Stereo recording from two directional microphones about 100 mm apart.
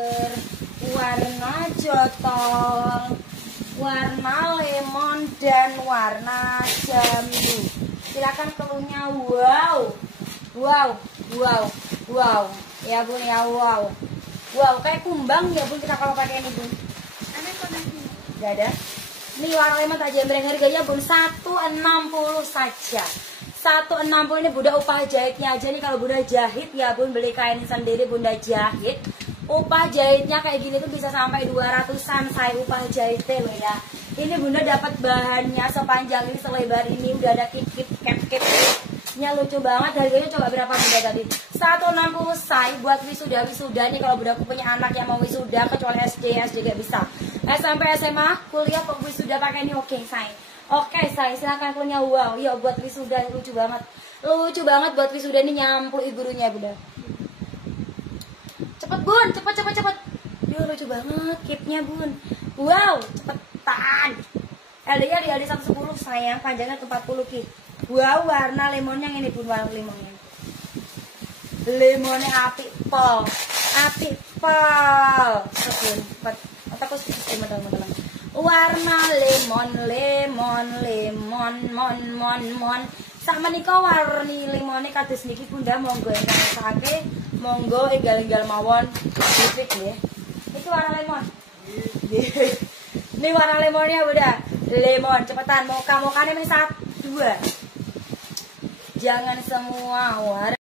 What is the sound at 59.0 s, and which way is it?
A woman's voice, 35° left (ahead or behind).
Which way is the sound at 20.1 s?
40° left (ahead or behind).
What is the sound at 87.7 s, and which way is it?
Speech, 45° left (ahead or behind).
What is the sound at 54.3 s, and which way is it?
A woman's voice, 40° left (ahead or behind).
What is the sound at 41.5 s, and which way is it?
A woman's voice, 35° left (ahead or behind).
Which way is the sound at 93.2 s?
35° left (ahead or behind).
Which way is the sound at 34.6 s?
25° left (ahead or behind).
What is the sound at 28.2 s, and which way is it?
Speech, 25° left (ahead or behind).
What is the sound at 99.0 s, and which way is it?
Speech, 30° left (ahead or behind).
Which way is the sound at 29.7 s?
40° left (ahead or behind).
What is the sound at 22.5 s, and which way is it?
A woman's voice, 35° left (ahead or behind).